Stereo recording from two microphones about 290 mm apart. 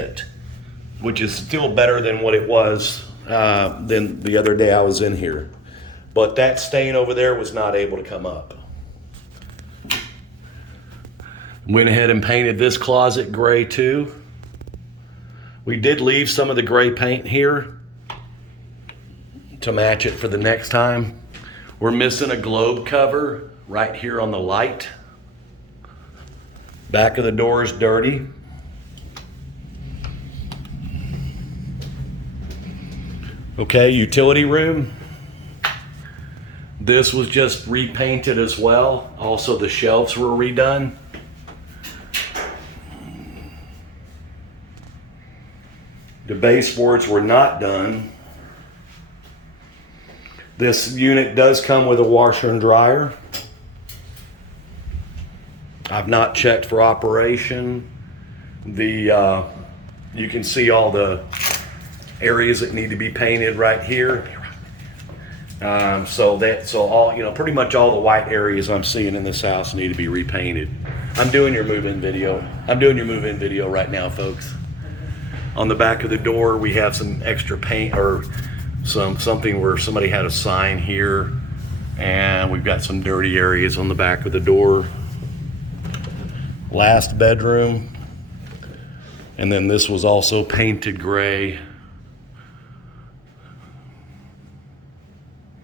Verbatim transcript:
which is still better than what it was uh, than the other day I was in here. But that stain over there was not able to come up. Went ahead and painted this closet gray too. We did leave some of the gray paint here to match it for the next time. We're missing a globe cover right here on the light. Back of the door is dirty. Okay, utility room. This was just repainted as well. Also the shelves were redone. The baseboards were not done. This unit does come with a washer and dryer. I've not checked for operation. The uh, you can see all the areas that need to be painted right here. Um, so that so all you know, pretty much all the white areas I'm seeing in this house need to be repainted. I'm doing your move-in video. I'm doing your move-in video right now, folks. On the back of the door, we have some extra paint or some something where somebody had a sign here, and we've got some dirty areas on the back of the door. Last bedroom, and then this was also painted gray.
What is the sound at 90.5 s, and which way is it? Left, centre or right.
Speech, centre.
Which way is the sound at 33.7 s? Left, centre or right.
Left.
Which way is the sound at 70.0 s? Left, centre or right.
Centre.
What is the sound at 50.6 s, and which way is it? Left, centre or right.
Speech, centre.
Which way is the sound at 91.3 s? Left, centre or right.
Centre.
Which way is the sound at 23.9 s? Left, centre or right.
Centre.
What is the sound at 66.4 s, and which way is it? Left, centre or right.
Speech, centre.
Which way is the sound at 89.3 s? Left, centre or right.
Left.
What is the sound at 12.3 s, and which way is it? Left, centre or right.
Speech, centre.